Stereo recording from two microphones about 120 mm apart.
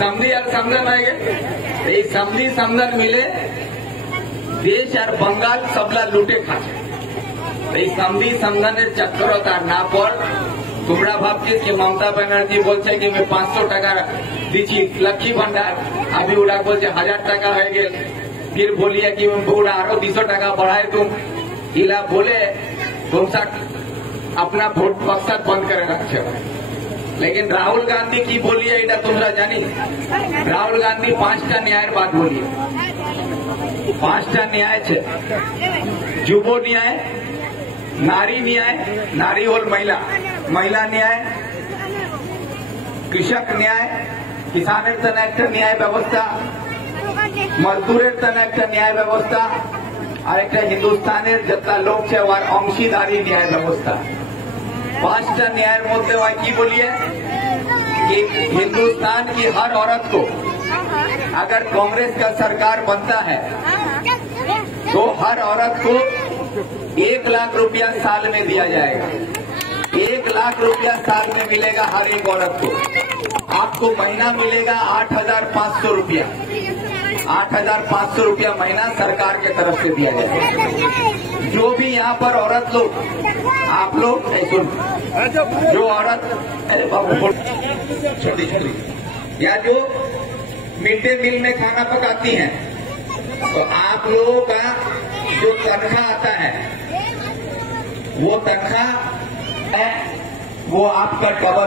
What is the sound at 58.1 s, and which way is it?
A man's voice, 45° left (ahead or behind).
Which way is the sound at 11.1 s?
45° left (ahead or behind).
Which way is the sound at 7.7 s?
45° left (ahead or behind).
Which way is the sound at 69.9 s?
40° left (ahead or behind).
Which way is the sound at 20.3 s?
45° left (ahead or behind).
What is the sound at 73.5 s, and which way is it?
A man's voice, 45° left (ahead or behind).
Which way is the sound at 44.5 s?
35° left (ahead or behind).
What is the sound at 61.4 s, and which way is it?
A man's voice, 40° left (ahead or behind).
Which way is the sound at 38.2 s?
50° left (ahead or behind).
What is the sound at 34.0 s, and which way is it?
Speech, 50° left (ahead or behind).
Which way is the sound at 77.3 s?
40° left (ahead or behind).